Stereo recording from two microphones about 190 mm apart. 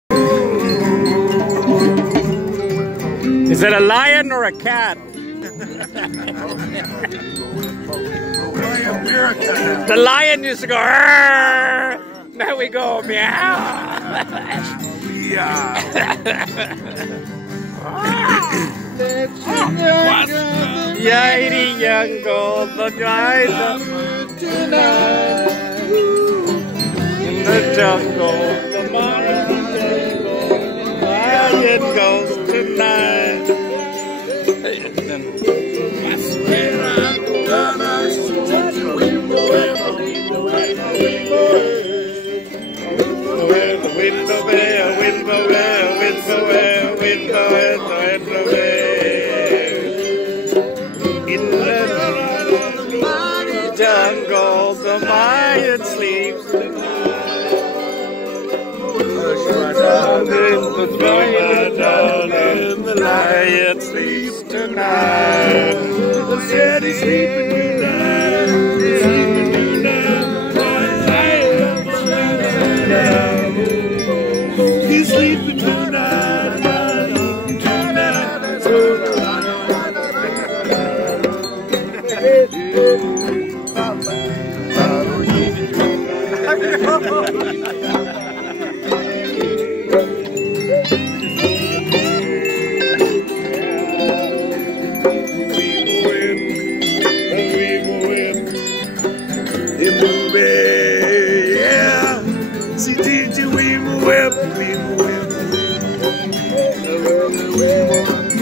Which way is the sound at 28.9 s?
40° left (ahead or behind).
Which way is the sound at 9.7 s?
5° left (ahead or behind).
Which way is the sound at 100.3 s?
25° left (ahead or behind).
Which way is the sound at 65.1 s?
15° left (ahead or behind).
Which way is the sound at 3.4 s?
5° right (ahead or behind).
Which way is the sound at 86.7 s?
15° left (ahead or behind).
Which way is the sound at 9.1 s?
25° left (ahead or behind).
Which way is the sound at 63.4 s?
50° left (ahead or behind).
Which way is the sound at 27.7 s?
10° left (ahead or behind).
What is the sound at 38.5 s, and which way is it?
Music, 45° right (ahead or behind).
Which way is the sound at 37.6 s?
15° left (ahead or behind).